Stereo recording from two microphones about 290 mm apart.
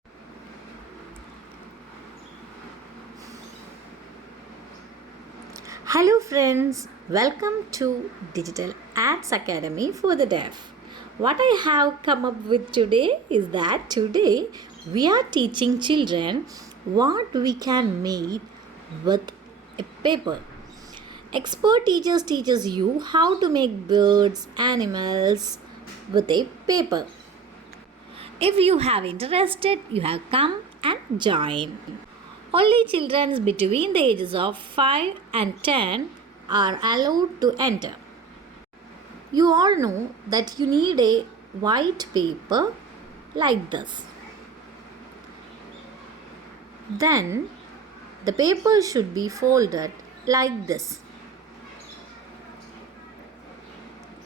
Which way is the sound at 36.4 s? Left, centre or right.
Centre.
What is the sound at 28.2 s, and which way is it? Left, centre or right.
A woman's voice, centre.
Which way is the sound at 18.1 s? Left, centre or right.
Centre.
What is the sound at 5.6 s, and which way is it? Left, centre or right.
A woman's voice, centre.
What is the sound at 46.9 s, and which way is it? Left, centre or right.
Speech, centre.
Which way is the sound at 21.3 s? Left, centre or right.
Centre.